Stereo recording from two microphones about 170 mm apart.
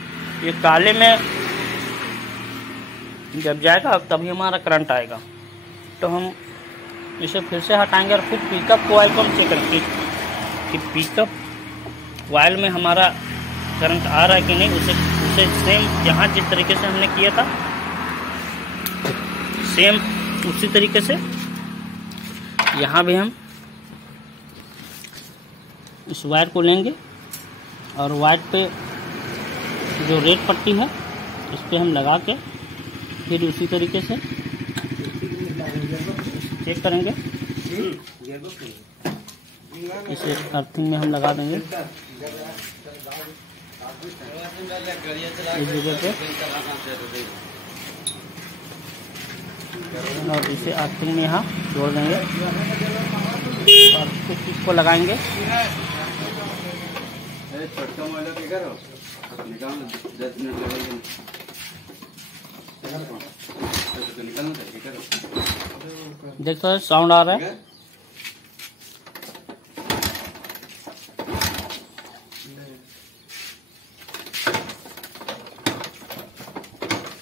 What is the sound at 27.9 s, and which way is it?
Speech, 25° left (ahead or behind).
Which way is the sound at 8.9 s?
20° right (ahead or behind).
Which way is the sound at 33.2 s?
20° left (ahead or behind).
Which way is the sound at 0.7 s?
5° right (ahead or behind).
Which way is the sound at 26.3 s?
30° left (ahead or behind).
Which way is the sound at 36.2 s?
20° left (ahead or behind).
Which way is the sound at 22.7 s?
20° right (ahead or behind).